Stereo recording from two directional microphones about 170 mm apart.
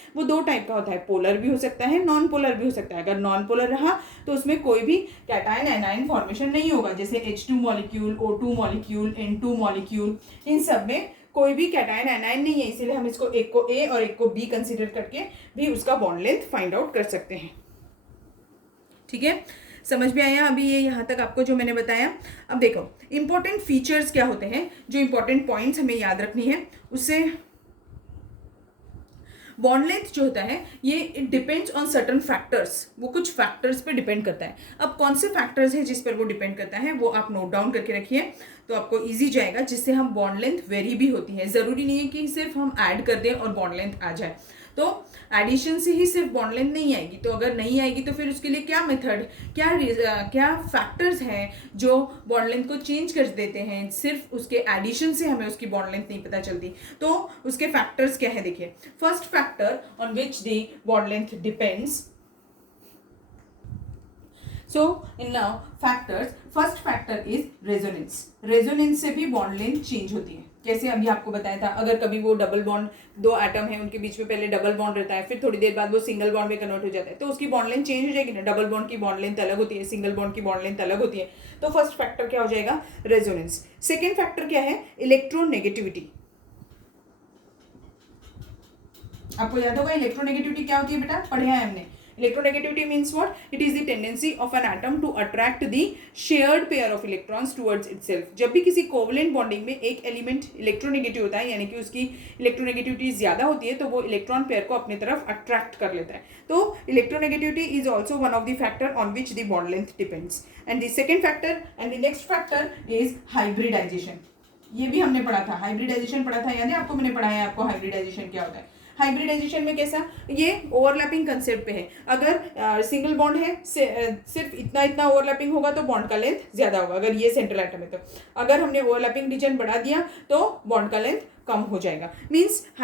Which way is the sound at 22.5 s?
80° right.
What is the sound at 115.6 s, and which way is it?
A woman's voice, 25° right (ahead or behind).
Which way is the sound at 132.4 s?
55° right (ahead or behind).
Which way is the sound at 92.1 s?
40° right (ahead or behind).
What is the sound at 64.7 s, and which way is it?
A woman's voice, 40° right (ahead or behind).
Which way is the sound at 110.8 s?
55° right (ahead or behind).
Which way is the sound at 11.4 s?
50° right (ahead or behind).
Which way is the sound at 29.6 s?
80° right.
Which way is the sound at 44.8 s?
80° right.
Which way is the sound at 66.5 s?
25° right (ahead or behind).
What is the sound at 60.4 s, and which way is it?
A woman's voice, 35° right (ahead or behind).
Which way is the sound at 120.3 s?
50° right (ahead or behind).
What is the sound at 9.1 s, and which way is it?
Speech, 30° right (ahead or behind).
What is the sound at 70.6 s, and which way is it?
A woman's voice, 25° right (ahead or behind).